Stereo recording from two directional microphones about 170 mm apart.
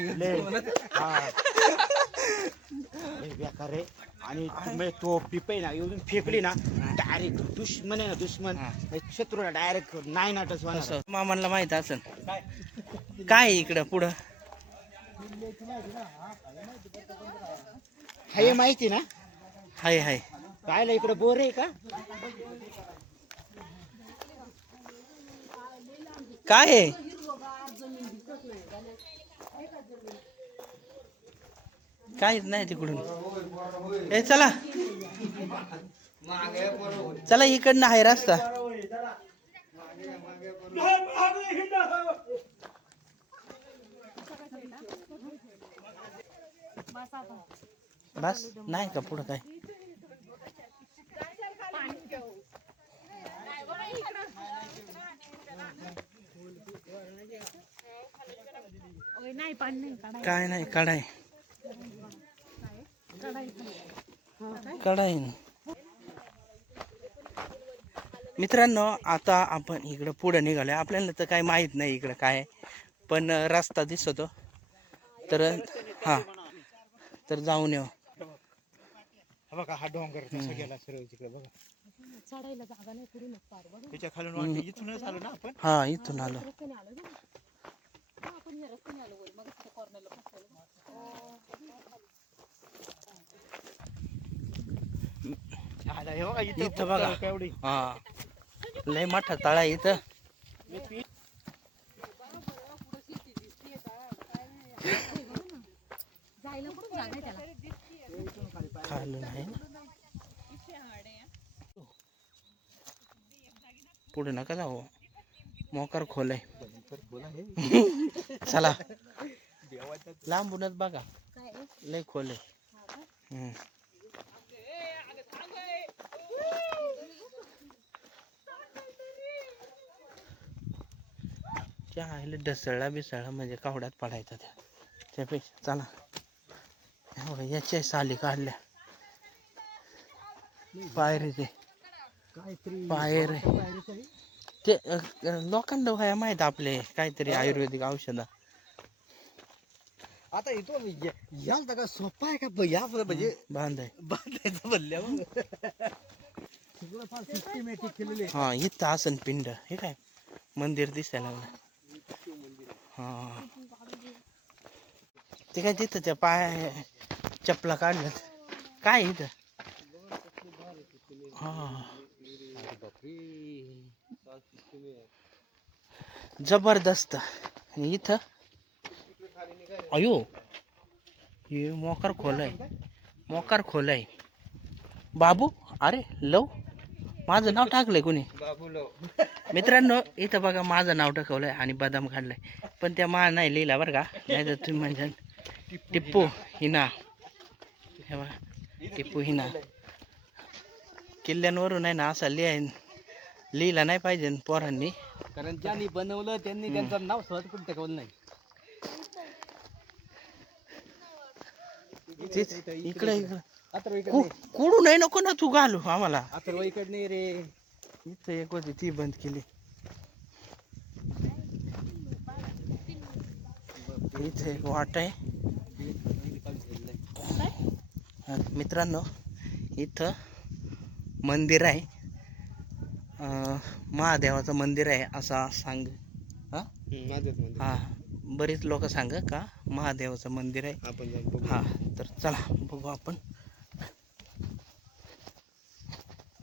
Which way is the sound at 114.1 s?
5° left (ahead or behind).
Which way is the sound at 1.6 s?
Centre (ahead or behind).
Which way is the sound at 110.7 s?
80° left.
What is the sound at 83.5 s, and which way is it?
Speech, 50° left (ahead or behind).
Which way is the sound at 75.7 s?
15° left (ahead or behind).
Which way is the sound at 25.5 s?
Centre (ahead or behind).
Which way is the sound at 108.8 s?
15° left (ahead or behind).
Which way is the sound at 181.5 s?
30° left (ahead or behind).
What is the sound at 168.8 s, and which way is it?
Speech, 15° left (ahead or behind).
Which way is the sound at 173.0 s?
90° left.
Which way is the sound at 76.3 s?
40° left (ahead or behind).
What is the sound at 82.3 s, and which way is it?
Speech, 30° left (ahead or behind).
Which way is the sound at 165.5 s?
15° left (ahead or behind).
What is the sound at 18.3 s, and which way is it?
Speech, 60° left (ahead or behind).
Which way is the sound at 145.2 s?
20° left (ahead or behind).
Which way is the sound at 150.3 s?
60° left (ahead or behind).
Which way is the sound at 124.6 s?
65° left (ahead or behind).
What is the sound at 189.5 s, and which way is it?
Speech, 10° left (ahead or behind).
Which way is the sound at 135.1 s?
5° left (ahead or behind).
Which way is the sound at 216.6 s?
65° right (ahead or behind).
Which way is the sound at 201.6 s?
5° left (ahead or behind).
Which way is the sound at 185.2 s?
30° left (ahead or behind).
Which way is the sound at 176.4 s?
15° left (ahead or behind).